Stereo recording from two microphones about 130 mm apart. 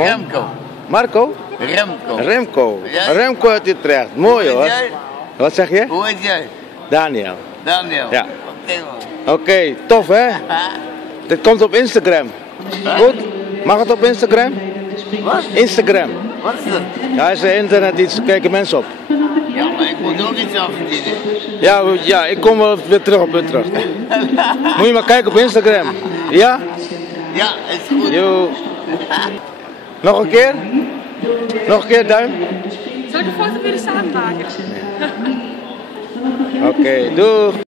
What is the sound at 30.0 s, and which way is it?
Speech, 10° left (ahead or behind).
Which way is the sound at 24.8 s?
10° left (ahead or behind).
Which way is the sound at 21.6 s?
10° left (ahead or behind).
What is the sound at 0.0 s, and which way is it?
A man's voice, 10° left (ahead or behind).